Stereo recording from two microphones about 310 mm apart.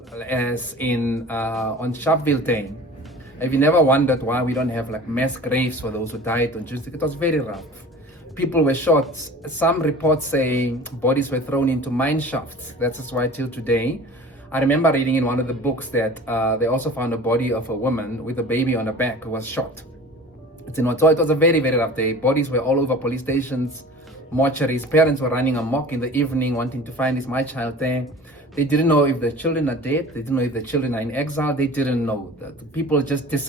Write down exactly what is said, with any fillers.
As in uh, on Sharpeville, have you never wondered why we don't have like mass graves for those who died on Tuesday? It was very rough. People were shot. Some reports say bodies were thrown into mine shafts. That's why till today. I remember reading in one of the books that uh, they also found a body of a woman with a baby on her back who was shot. It's in so it was a very, very rough day. Bodies were all over police stations, mortuaries. Parents were running amok in the evening wanting to find, is my child there? They didn't know if the children are dead. They didn't know if the children are in exile. They didn't know. The people just disappeared.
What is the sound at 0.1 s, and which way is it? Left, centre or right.
A man's voice, centre.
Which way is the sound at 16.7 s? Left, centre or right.
Centre.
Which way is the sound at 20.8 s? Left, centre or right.
Centre.